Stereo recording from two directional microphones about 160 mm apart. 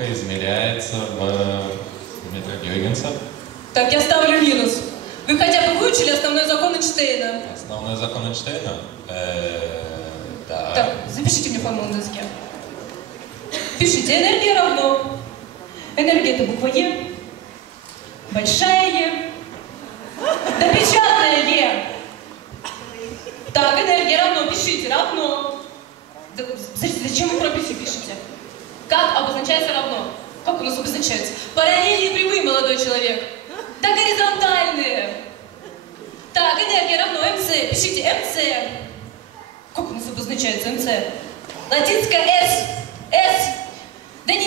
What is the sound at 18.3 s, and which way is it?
Speech, 25° left (ahead or behind).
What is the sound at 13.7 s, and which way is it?
Speech, 25° left (ahead or behind).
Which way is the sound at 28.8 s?
20° left (ahead or behind).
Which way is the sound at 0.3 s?
30° left (ahead or behind).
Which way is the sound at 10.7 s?
25° left (ahead or behind).